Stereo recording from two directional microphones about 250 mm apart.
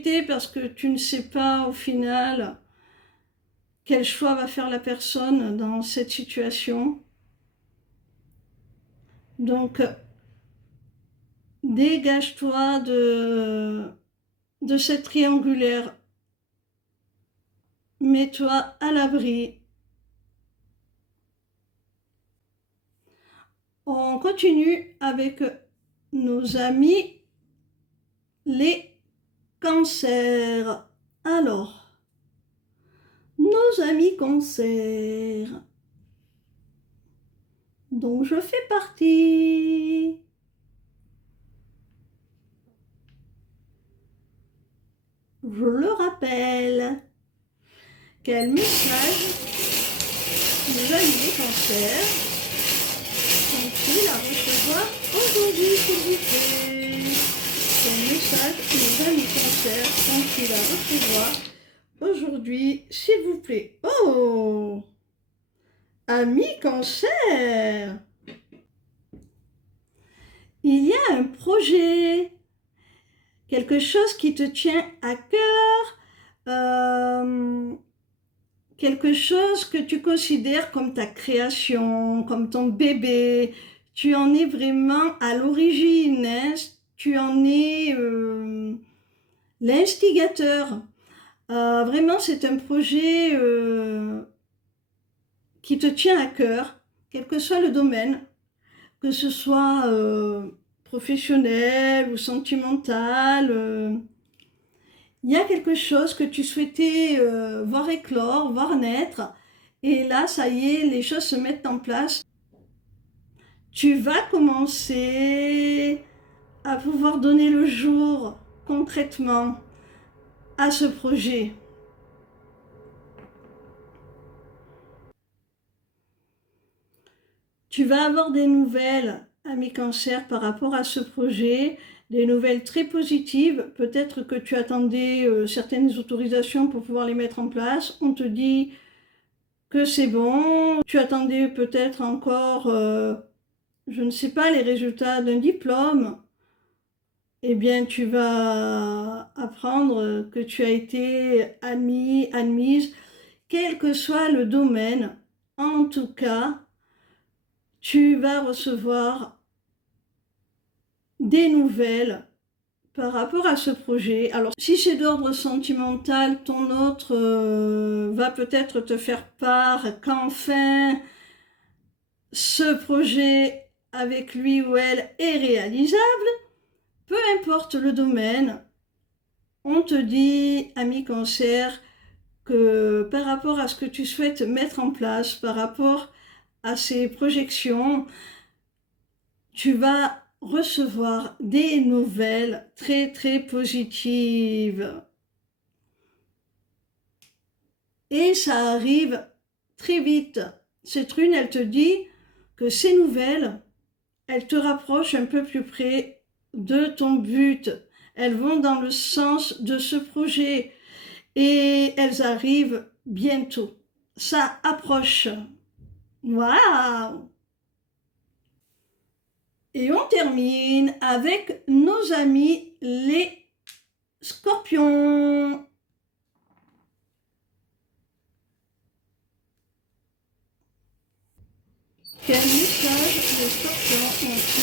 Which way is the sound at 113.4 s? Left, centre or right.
Right.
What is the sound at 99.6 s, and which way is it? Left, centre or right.
Speech, right.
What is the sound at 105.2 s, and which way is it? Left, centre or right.
Speech, right.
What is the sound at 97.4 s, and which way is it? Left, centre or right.
Speech, right.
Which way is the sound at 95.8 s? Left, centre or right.
Right.